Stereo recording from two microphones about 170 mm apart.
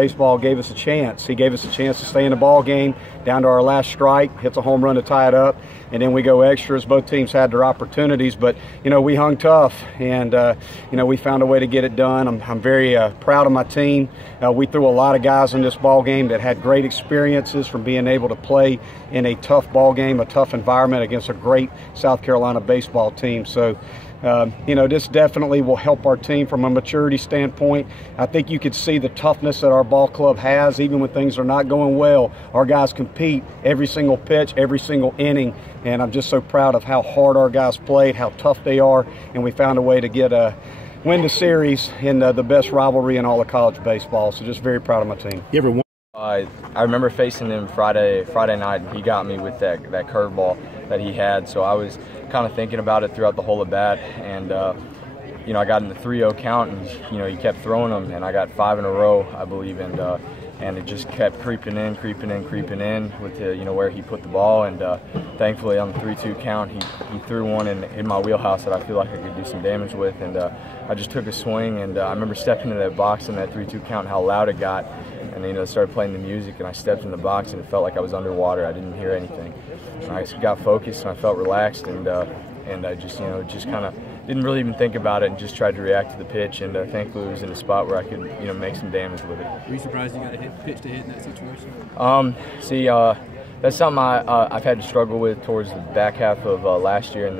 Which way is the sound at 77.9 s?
10° left (ahead or behind).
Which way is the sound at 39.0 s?
5° left (ahead or behind).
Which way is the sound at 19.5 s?
10° left (ahead or behind).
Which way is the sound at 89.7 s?
50° left (ahead or behind).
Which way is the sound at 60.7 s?
5° left (ahead or behind).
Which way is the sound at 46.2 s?
5° left (ahead or behind).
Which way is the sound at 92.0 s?
10° left (ahead or behind).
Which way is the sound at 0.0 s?
10° left (ahead or behind).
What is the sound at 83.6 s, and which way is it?
A man's voice, 10° left (ahead or behind).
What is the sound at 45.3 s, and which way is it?
Speech, 60° right (ahead or behind).